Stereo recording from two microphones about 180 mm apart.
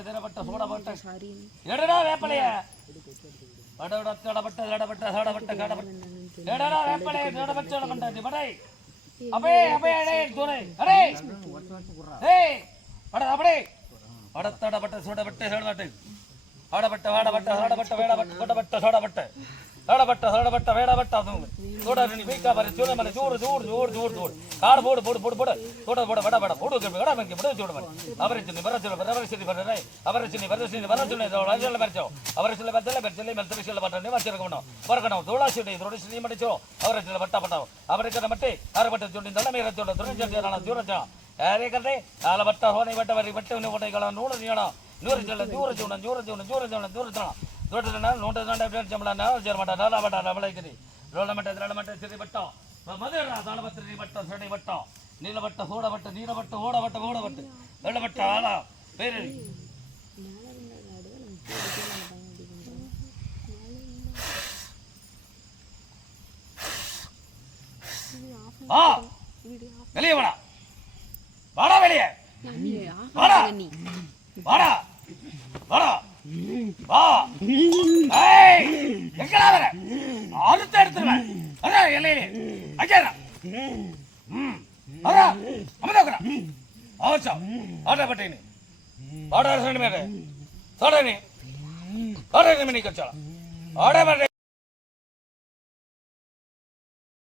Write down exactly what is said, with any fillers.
வேப்பலைய படப்பட்ட கடப்பட்ட சடப்பட்ட கடப்பட்ட எடடா வேப்பலைய கடப்பட்ட சடப்பட்ட படை Abe Abe அடே துரை அடே ஏய் பட அபடே படத்தடப்பட்ட சடப்பட்ட சடப்பட்ட ஆடப்பட்ட வாடப்பட்ட சடப்பட்ட வேடப்பட்ட கொடப்பட்ட சடப்பட்ட சடப்பட்ட சடப்பட்ட வேடப்பட்ட அதுங்க தோட நீ வீக்கா பாரு சூட மலை சூடு சூடு சூடு சூடு சூடு காடு போடு போடு போடு போடு தோட போட வட வட போடு வட மங்கி போடு சூட மலை அவரை சின்ன வர சொல்ல வர சின்ன வர அவரை சின்ன வர சின்ன வர சொல்ல ராஜல பர்ச்சோ அவரை சொல்ல பர்ச்சல பர்ச்சல மெல்தரி சொல்ல பட்டனே வச்சிருக்கணும் வரக்கணும் தோளாசிடை தோட சின்ன மடிச்சோ அவரை சொல்ல பட்ட பட்ட அவரை கட மட்டே ஆரபட்ட சொல்லி தலமே ரச்சோட துரஞ்சரான தூரச்சா யாரே கதே ஆலபட்ட ஹோனை வட்ட வரி வட்ட ஓடைகள நூறு நீளா நூறு சொல்ல தூர ஜோன ஜோர ஜோன ஜோர ஜோன தூர ஜோன தோட்டனா நோட்டனா அப்படியே ஜமலனா ஜெர்மடா டாலா படா ரமலைக்கதி ரோலமட்ட ரோலமட்ட சிறி வட்டம் மதுரா தாளபத்திரி வட்டம் சடை வட்டம் நீலவட்ட சோடவட்ட நீலவட்ட ஓடவட்ட ஓடவட்ட வெள்ளவட்ட ஆலா பேரு ஆ வெளிய வாடா வாடா வெளிய வாடா வாடா வாடா வா ஏய் எங்கடா வர அடுத்து எடுத்துறேன் அட எல்லையிலே அஜரா ம் அட அமதோகடா ஆச்சா ஆட பட்டேனே ஆட ரெண்டு மேலே சடனே ஆட ரெண்டு மணி கச்சா ஆட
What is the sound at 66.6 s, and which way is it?
Snort, 5° right (ahead or behind).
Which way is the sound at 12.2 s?
Centre (ahead or behind).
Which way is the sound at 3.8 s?
Centre (ahead or behind).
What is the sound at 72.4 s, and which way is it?
Speech, 60° right (ahead or behind).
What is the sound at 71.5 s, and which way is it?
Speech, 5° right (ahead or behind).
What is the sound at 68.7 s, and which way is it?
Speech, 5° right (ahead or behind).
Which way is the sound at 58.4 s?
5° right (ahead or behind).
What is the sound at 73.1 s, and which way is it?
Speech, 5° right (ahead or behind).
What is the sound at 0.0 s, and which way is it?
A man's voice, centre (ahead or behind).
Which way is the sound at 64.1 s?
5° right (ahead or behind).